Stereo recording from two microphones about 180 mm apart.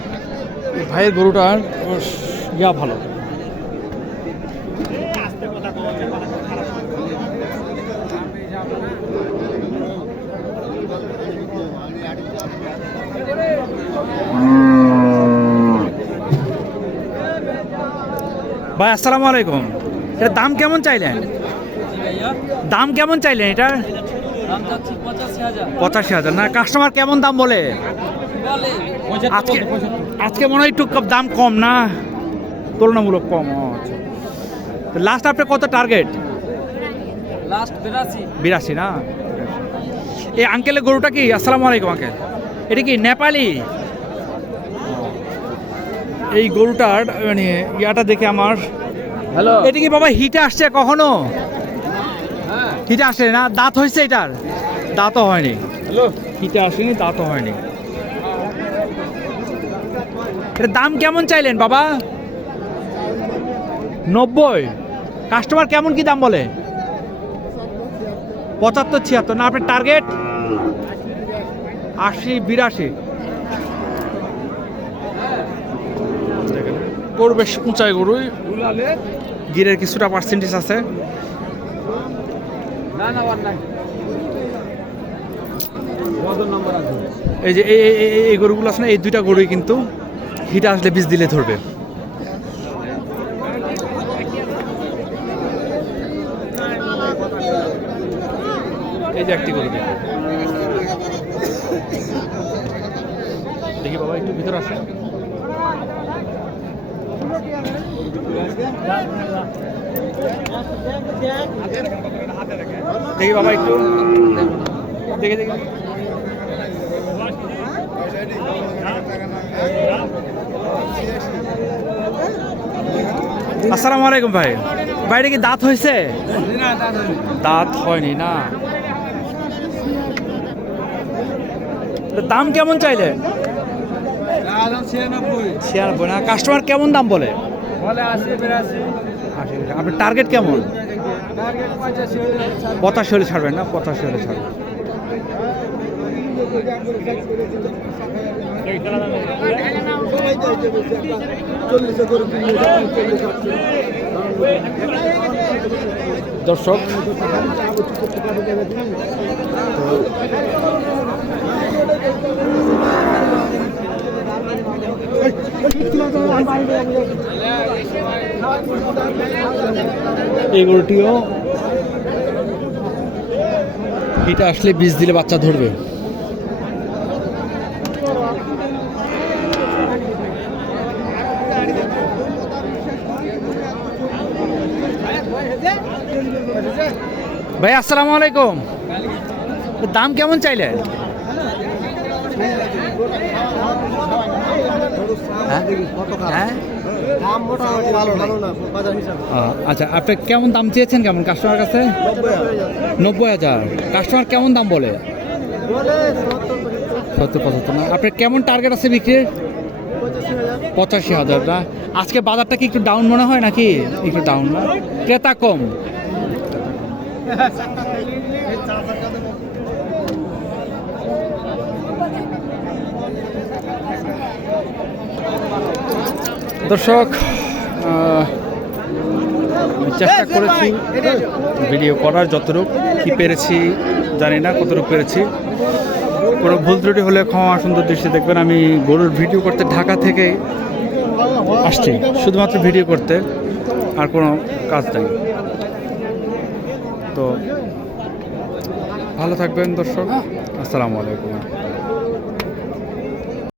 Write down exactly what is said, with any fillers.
ভাইয়ের গরুটার ইয়া ভালো, ভাই আসসালামু আলাইকুম। এটার দাম কেমন চাইলেন? দাম কেমন চাইলেন এটার? পঁচাশি হাজার না? কাস্টমার কেমন দাম বলে? আজকে আজকে মনে হয় একটু দাম কম না, তুলনামূলক কম। আচ্ছা, লাস্ট আপনার কত টার্গেট? লাস্ট বিরাশি। বিরাশি না? এই আঙ্কেলের গরুটা কি? আসসালামু আলাইকুম আঙ্কেল, এটা কি নেপালি? এই গরুটার মানে ইয়াটা দেখে আমার হ্যালো, এটা কি বাবা হিটে আসছে কখনো? হিটে আসে না? দাঁত হয়েছে এটার? দাঁতও হয়নি। হ্যালো, হিটে আসেনি, দাঁতও হয়নি। এটার দাম কেমন চাইলেন বাবা? নব্বই। কাস্টমার কেমন কি দাম বলে? পঁচাত্তর ছিয়াত্তর না? আপনার টার্গেট আশি বিরাশি। গরু বেশ উঁচাই গরু, গিরের কিছুটা পার্সেন্টেজ আছে। এই যে এই গরুগুলো আছে না, এই দুইটা গরুই কিন্তু হিটে আসলে বীজ দিলে ধরবে। এই যে একটি গরু দেখি, দেখি বাবা একটু ভিতরে আসে। দেখি বাবা একটু দেখে দেখি। আসসালামু আলাইকুম ভাই। বাইরে কি দাঁত হয়েছে? দাঁত হয়নি না? দাম কেমন চাইলে? ছিয়ানব্বই না? কাস্টমার কেমন দাম বলে? আপনার টার্গেট কেমন? পঁচাশি হলে ছাড়বেন না? পঁচাশি হলে ছাড়বেন। দর্শক এই গরুটিও এটা আসলে বীজ দিলে বাচ্চা ধরবে। ভাই আসসালামু আলাইকুম। দাম কেমন চাইলে? আচ্ছা, আপনি কেমন দাম চেয়েছেন? কেমন কাস্টমার কাছে? নব্বই হাজার। কাস্টমার কেমন দাম বলে? সত্তর পঁচাত্তর না? আপনার কেমন টার্গেট আছে বিক্রির? পঁচাশি হাজার না? আজকে বাজারটা কি একটু ডাউন মনে হয় নাকি? একটু ডাউন না? ক্রেতা কম? দর্শক চেষ্টা করেছি ভিডিও করার, যতটুকু কি পেরেছি জানি না কতটুকু পেরেছি। কোনো ভুল ত্রুটি হলে ক্ষমা সুন্দর দৃষ্টি দেখবেন। আমি গরুর ভিডিও করতে ঢাকা থেকে আসছি, শুধুমাত্র ভিডিও করতে, আর কোনো কাজ নেই। তো ভালো থাকবেন দর্শক, আসসালামু আলাইকুম।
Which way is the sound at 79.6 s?
15° left (ahead or behind).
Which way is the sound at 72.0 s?
5° right (ahead or behind).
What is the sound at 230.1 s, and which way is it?
Speech, 50° left (ahead or behind).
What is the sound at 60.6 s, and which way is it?
Speech, 15° left (ahead or behind).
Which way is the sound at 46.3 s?
15° left (ahead or behind).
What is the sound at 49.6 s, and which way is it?
Speech, 15° left (ahead or behind).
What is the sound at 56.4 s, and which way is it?
Speech, 40° left (ahead or behind).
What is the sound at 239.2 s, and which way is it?
Speech, centre (ahead or behind).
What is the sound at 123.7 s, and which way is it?
Speech, 15° left (ahead or behind).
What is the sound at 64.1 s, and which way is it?
Speech, 10° left (ahead or behind).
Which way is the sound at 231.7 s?
20° left (ahead or behind).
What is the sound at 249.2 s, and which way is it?
Speech, centre (ahead or behind).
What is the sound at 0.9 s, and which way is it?
A man's voice, 15° left (ahead or behind).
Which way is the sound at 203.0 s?
70° left (ahead or behind).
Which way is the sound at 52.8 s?
25° left (ahead or behind).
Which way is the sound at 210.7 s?
60° left (ahead or behind).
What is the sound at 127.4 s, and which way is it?
Speech, 10° left (ahead or behind).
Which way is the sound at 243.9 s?
10° left (ahead or behind).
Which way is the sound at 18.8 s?
25° left (ahead or behind).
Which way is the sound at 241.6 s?
35° left (ahead or behind).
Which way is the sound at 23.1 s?
10° left (ahead or behind).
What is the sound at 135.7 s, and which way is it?
Speech, 5° left (ahead or behind).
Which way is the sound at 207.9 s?
60° left (ahead or behind).